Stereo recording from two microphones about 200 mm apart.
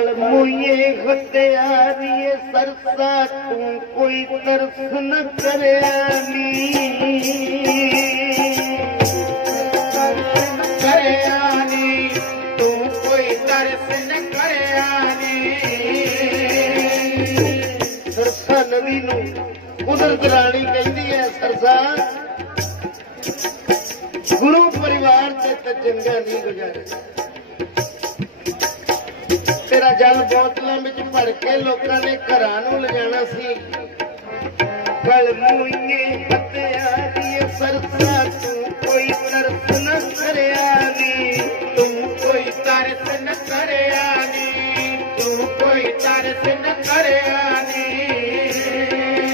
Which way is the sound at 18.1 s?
40° left (ahead or behind).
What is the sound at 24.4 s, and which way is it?
Music, 45° left (ahead or behind).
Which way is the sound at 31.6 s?
45° left (ahead or behind).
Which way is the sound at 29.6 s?
45° left (ahead or behind).